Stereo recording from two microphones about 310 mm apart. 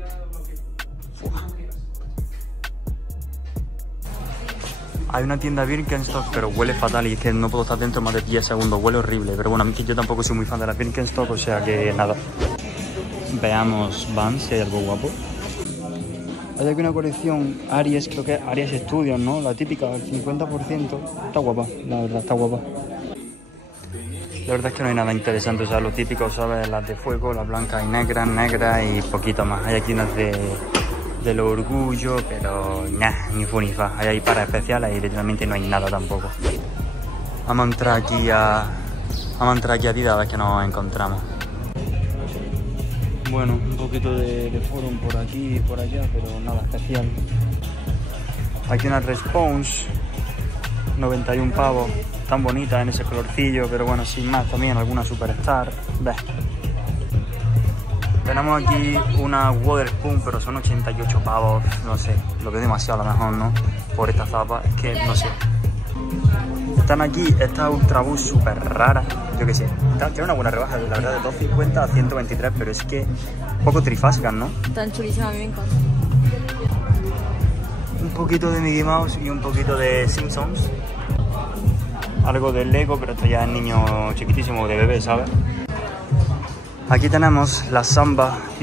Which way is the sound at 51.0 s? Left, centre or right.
Centre.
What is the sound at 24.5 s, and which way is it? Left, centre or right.
A man's voice, centre.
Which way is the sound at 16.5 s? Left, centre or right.
Centre.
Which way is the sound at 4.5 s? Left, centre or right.
Centre.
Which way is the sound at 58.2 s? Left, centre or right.
Centre.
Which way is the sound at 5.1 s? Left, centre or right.
Centre.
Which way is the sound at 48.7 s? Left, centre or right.
Centre.